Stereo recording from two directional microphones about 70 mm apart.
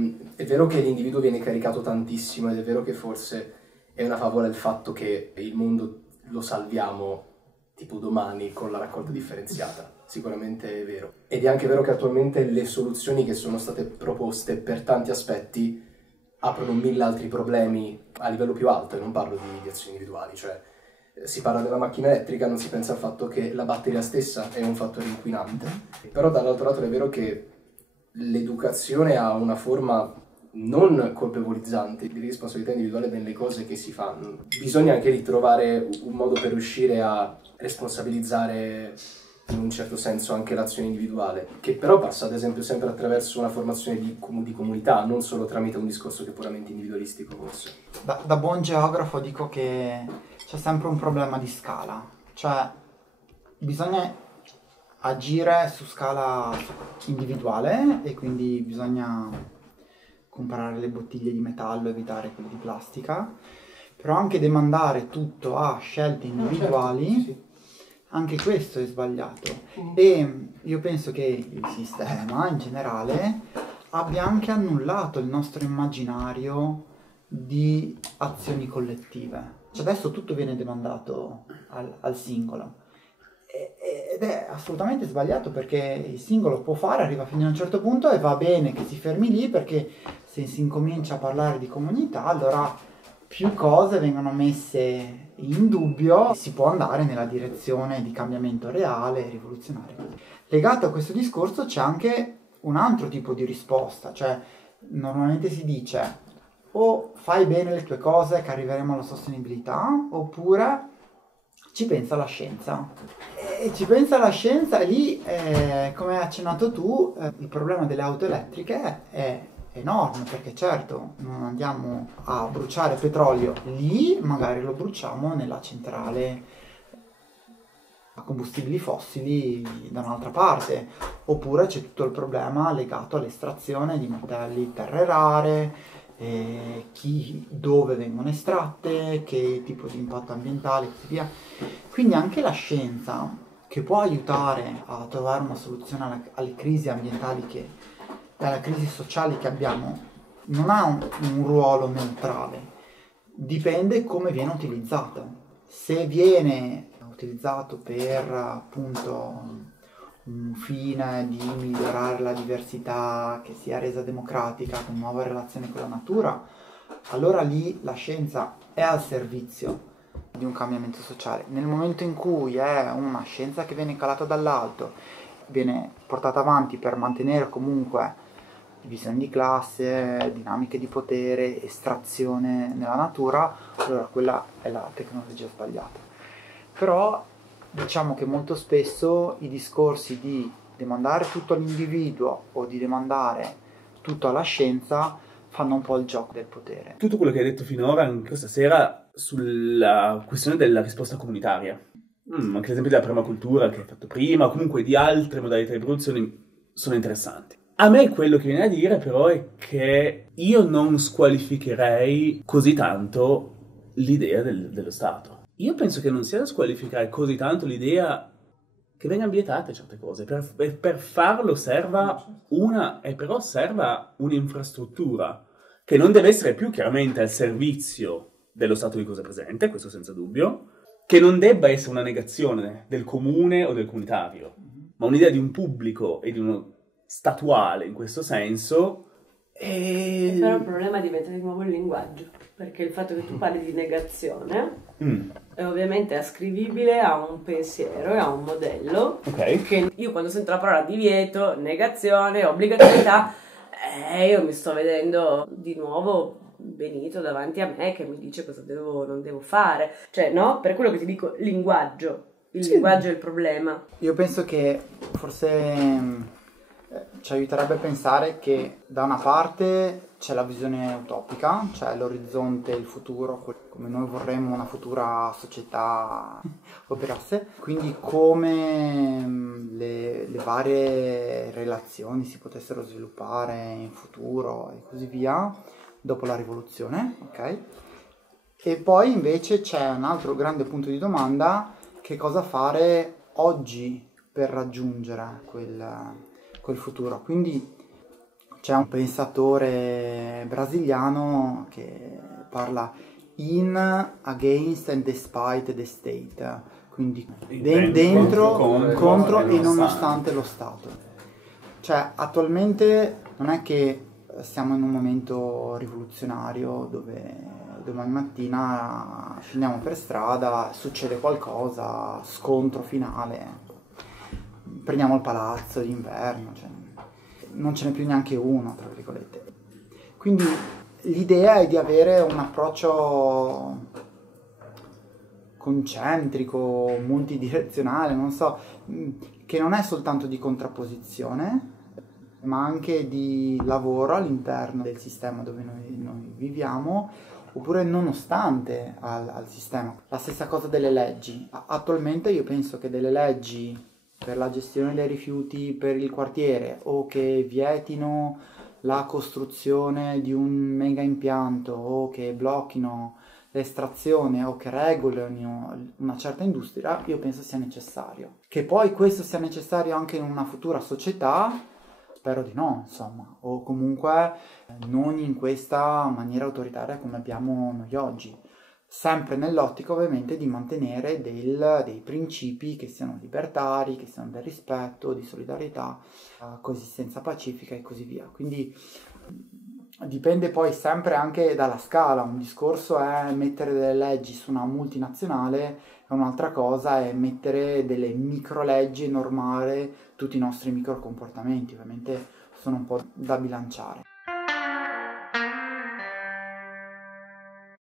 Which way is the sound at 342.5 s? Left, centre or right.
Centre.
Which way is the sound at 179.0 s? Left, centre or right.
Centre.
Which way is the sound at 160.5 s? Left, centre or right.
Centre.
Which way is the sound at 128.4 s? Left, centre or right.
Centre.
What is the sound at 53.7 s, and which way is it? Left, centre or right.
Speech, centre.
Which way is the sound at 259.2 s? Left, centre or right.
Right.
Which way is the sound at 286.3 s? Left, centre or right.
Centre.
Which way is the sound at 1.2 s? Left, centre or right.
Right.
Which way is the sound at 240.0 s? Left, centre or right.
Right.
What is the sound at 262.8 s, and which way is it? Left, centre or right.
Speech, right.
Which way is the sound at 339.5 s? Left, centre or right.
Centre.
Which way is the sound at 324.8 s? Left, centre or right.
Centre.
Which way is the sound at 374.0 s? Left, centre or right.
Centre.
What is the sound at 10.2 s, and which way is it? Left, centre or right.
Speech, right.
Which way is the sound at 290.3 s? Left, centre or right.
Centre.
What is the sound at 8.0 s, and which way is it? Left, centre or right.
Speech, right.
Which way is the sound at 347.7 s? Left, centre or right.
Centre.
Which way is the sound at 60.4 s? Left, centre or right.
Centre.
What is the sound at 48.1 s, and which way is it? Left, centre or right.
Speech, centre.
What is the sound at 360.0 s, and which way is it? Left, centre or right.
Speech, centre.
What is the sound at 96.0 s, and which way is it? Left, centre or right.
Speech, centre.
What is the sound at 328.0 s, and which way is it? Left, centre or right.
Speech, right.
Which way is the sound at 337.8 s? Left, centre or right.
Centre.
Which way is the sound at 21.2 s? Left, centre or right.
Right.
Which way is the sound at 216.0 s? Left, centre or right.
Centre.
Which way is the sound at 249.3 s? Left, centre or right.
Centre.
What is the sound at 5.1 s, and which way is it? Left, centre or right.
Speech, right.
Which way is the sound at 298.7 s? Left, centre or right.
Centre.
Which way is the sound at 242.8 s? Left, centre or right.
Right.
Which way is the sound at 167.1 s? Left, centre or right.
Centre.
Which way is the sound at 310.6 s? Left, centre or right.
Centre.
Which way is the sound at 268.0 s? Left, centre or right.
Centre.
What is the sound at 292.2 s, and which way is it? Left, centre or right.
Speech, centre.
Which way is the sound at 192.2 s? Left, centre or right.
Centre.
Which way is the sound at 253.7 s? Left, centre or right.
Right.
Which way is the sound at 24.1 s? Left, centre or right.
Right.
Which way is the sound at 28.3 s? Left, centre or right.
Right.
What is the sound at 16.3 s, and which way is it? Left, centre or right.
Speech, right.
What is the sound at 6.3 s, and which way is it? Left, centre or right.
Speech, right.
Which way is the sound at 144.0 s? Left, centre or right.
Centre.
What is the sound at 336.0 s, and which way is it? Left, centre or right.
Speech, centre.